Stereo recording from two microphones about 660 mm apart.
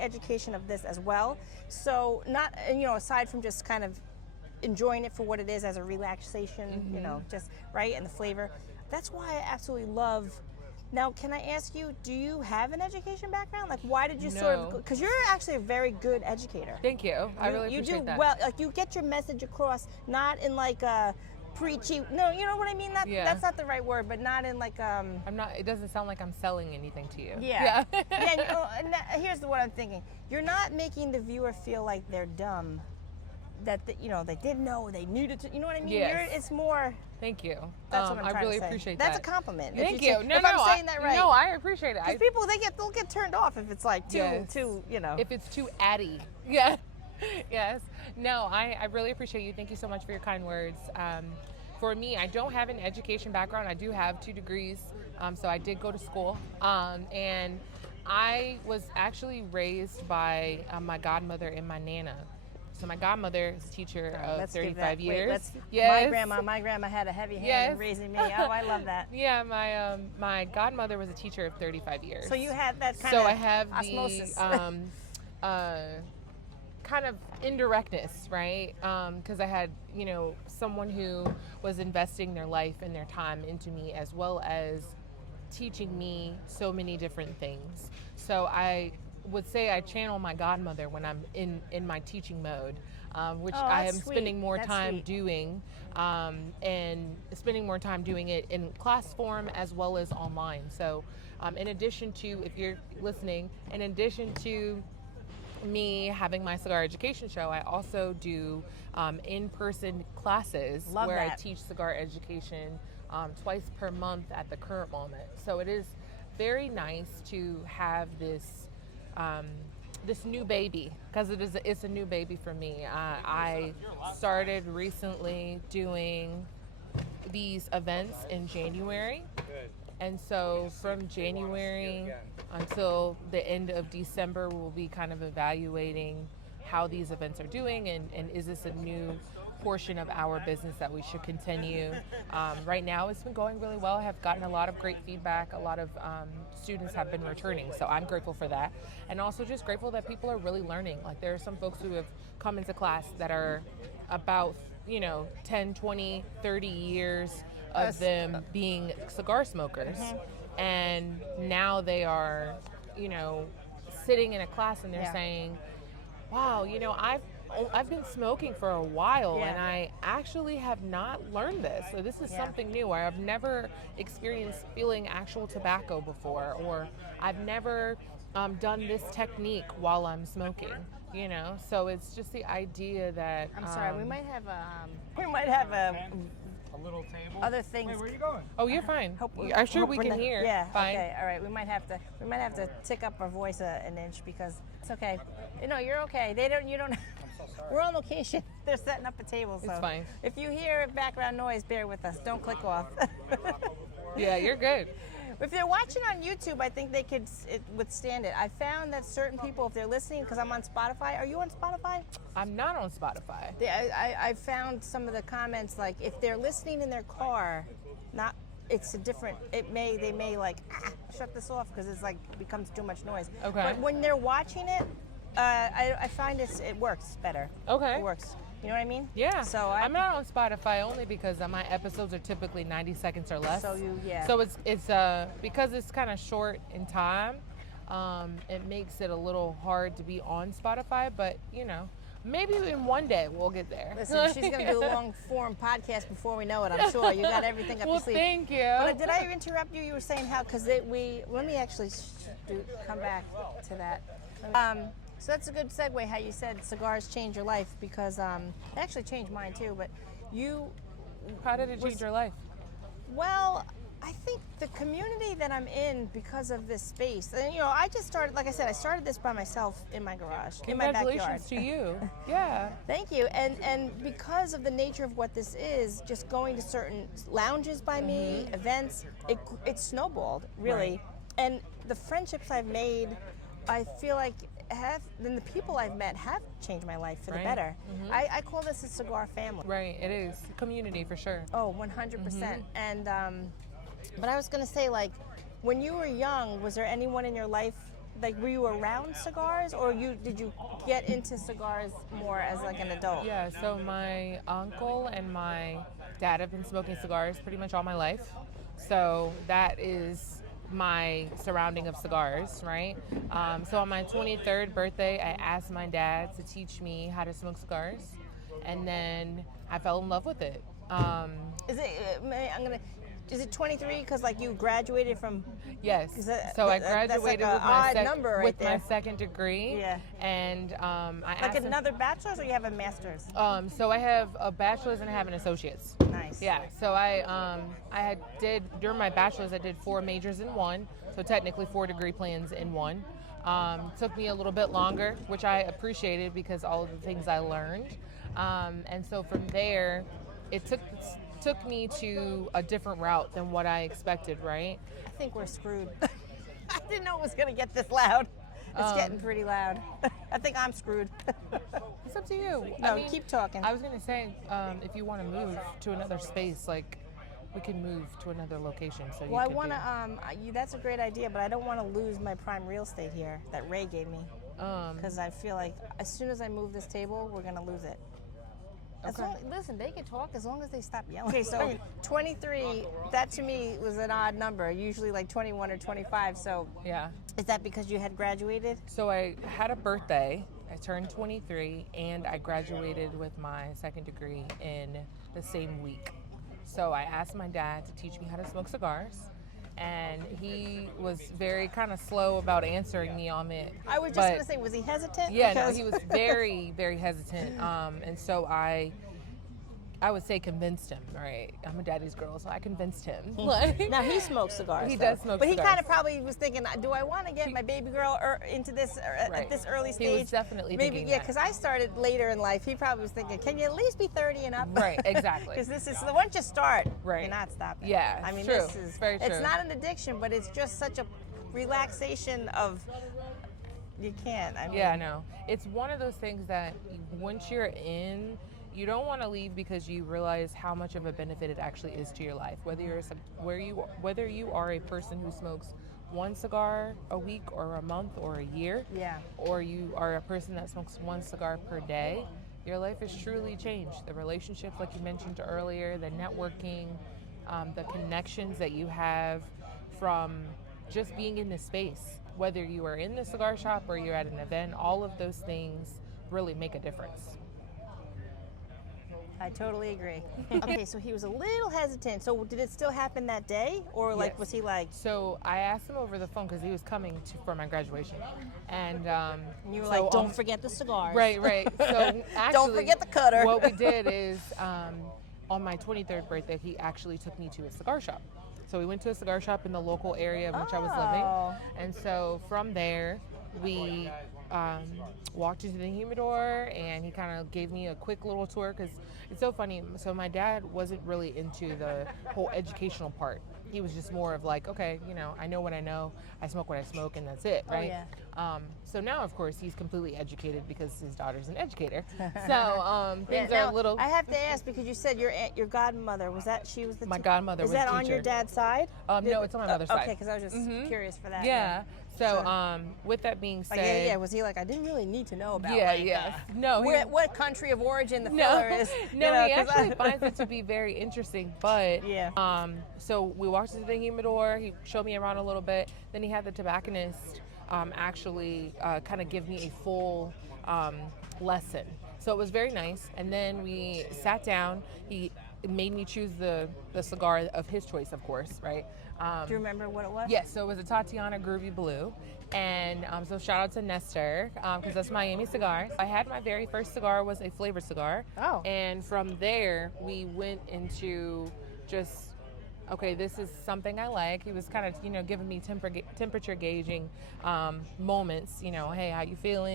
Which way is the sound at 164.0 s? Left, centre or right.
Right.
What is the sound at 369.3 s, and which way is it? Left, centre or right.
Speech, left.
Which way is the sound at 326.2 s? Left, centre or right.
Left.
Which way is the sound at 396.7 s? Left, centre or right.
Right.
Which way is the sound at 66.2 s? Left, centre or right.
Left.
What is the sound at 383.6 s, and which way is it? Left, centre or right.
Speech, left.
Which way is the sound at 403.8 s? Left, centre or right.
Left.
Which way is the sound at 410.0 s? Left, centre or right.
Right.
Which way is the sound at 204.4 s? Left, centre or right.
Right.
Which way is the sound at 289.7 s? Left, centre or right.
Right.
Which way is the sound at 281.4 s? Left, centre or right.
Left.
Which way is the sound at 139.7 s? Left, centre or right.
Right.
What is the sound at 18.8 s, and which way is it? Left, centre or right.
A woman's voice, left.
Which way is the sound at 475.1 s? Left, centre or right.
Right.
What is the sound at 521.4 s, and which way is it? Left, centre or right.
Speech, right.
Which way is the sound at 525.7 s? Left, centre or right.
Right.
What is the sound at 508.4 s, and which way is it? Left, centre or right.
Speech, right.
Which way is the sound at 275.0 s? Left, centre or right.
Left.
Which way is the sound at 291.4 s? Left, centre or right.
Left.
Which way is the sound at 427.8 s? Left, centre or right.
Right.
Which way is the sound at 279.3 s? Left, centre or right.
Left.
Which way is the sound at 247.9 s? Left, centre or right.
Right.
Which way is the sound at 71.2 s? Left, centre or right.
Right.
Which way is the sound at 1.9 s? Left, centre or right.
Left.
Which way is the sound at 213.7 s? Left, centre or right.
Left.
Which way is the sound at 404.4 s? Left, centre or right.
Left.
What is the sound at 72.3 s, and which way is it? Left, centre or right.
A woman's voice, left.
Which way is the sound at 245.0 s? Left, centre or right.
Left.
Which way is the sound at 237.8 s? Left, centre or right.
Right.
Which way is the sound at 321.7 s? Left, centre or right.
Left.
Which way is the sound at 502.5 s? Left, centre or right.
Right.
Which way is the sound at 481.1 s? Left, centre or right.
Right.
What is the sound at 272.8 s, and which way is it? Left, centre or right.
Speech, left.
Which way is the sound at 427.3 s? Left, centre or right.
Left.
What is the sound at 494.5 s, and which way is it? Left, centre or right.
Speech, right.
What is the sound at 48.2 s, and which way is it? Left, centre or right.
Speech, right.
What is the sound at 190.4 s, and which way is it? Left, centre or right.
Speech, left.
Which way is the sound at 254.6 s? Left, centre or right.
Left.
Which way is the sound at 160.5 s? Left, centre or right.
Right.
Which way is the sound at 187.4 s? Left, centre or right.
Left.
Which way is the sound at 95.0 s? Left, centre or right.
Right.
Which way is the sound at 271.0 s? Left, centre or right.
Right.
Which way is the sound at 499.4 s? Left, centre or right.
Right.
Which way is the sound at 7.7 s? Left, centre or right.
Left.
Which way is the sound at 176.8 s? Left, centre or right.
Right.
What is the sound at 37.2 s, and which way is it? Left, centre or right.
A woman's voice, right.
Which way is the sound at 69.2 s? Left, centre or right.
Right.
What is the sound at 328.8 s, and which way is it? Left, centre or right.
Speech, right.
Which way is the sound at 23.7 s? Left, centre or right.
Left.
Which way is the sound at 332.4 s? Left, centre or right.
Left.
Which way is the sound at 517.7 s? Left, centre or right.
Left.